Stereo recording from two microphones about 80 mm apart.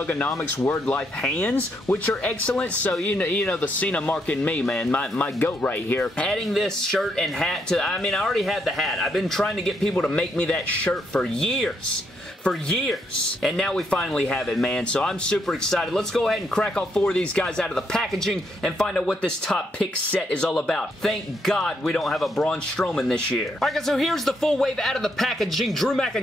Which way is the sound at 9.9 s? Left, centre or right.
Centre.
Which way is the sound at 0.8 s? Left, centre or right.
Centre.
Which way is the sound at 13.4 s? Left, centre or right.
Centre.